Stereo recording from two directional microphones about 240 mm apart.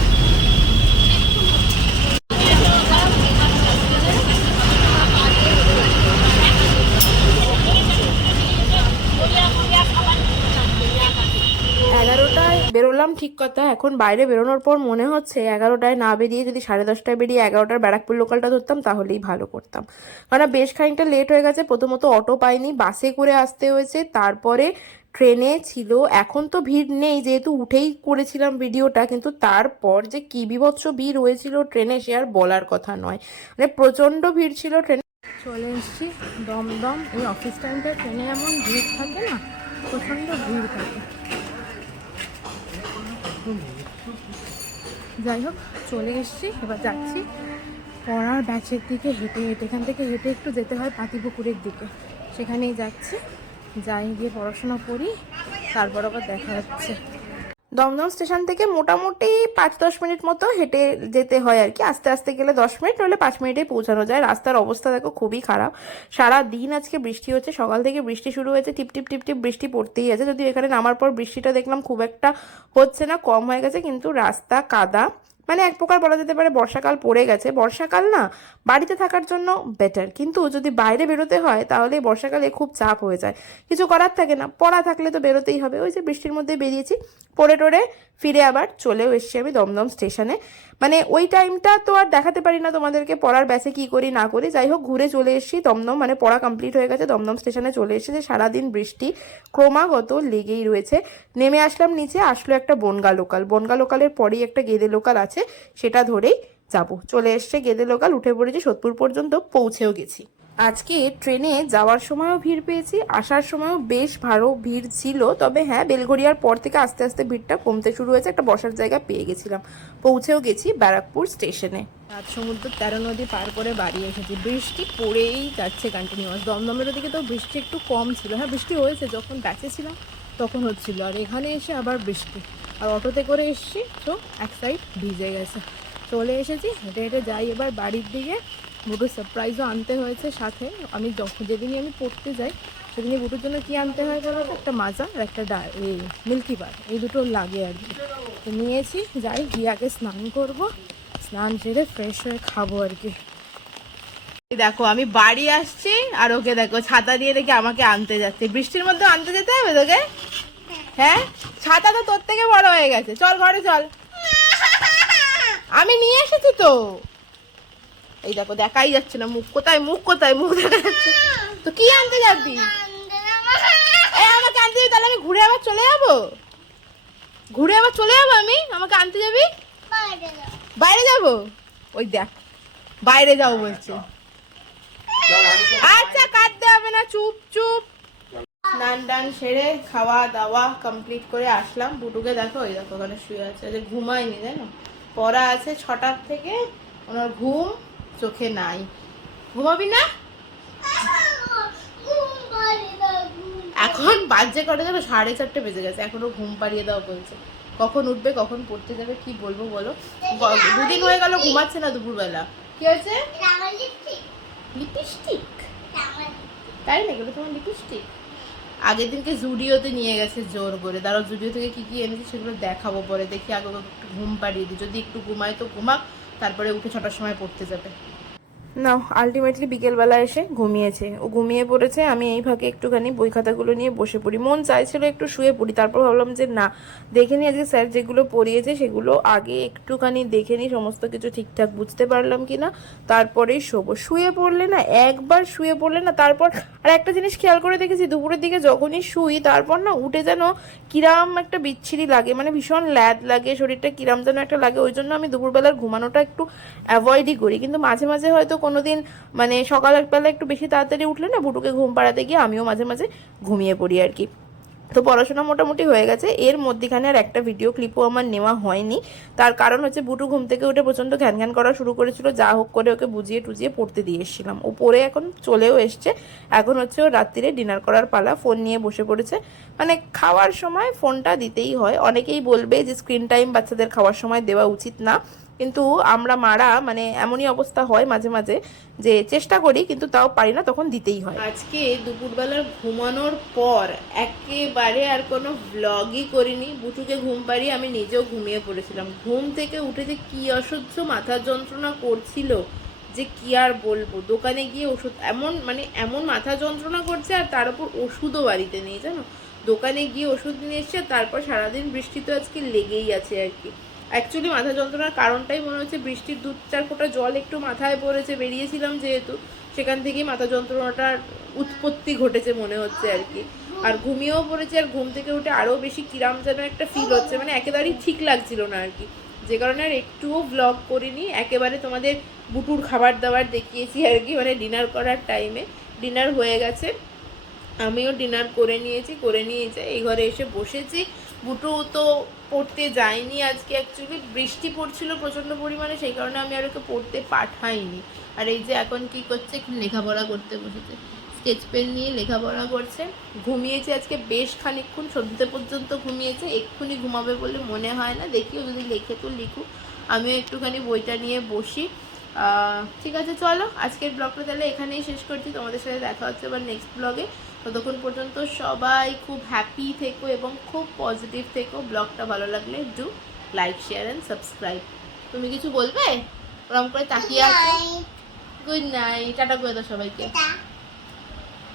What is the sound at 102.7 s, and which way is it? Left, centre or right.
A woman's voice, right.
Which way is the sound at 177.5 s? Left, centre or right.
Centre.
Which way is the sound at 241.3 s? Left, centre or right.
Centre.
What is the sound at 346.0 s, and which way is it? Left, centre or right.
A woman's voice, centre.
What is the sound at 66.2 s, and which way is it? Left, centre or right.
Speech, centre.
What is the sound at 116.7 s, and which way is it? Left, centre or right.
A woman's voice, right.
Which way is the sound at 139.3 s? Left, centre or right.
Centre.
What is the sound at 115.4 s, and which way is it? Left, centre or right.
A woman's voice, centre.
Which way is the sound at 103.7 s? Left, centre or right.
Centre.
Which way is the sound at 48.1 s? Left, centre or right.
Centre.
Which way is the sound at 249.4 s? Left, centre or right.
Right.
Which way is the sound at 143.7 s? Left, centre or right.
Centre.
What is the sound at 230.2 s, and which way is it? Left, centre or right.
A woman's voice, centre.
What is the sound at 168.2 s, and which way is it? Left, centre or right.
Speech, centre.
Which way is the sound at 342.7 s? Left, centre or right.
Centre.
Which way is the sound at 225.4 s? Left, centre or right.
Centre.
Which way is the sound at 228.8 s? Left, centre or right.
Right.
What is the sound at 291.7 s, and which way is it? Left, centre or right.
A woman's voice, centre.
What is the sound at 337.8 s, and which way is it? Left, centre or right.
A woman's voice, centre.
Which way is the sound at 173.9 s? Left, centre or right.
Centre.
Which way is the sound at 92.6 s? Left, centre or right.
Centre.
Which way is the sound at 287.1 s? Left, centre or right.
Right.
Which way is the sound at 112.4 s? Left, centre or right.
Right.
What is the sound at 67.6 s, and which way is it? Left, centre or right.
A woman's voice, centre.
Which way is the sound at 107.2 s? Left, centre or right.
Centre.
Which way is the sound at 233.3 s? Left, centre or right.
Right.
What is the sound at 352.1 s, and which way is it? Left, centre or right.
A woman's voice, centre.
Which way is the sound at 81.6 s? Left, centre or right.
Centre.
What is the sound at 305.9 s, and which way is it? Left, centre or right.
A woman's voice, centre.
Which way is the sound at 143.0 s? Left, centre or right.
Left.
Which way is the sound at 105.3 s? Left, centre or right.
Centre.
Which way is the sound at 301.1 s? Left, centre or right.
Centre.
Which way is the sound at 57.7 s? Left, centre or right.
Centre.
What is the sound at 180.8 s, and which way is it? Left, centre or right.
Speech, centre.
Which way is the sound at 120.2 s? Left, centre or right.
Centre.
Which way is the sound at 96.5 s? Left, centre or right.
Centre.